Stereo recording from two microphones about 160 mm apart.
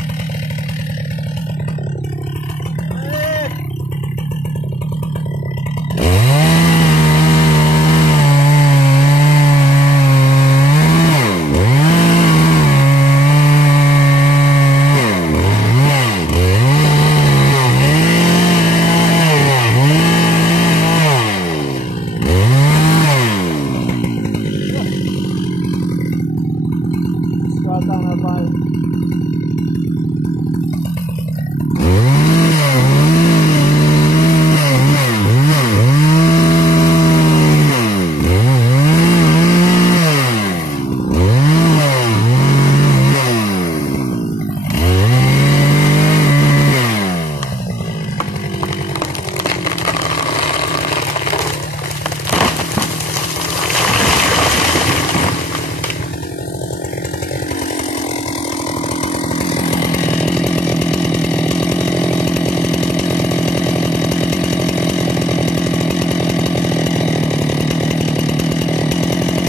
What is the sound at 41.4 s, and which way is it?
Chainsaw, 55° left (ahead or behind).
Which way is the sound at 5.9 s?
45° left (ahead or behind).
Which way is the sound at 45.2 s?
60° left (ahead or behind).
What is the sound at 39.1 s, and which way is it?
Chainsaw, 55° left (ahead or behind).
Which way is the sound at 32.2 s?
60° left (ahead or behind).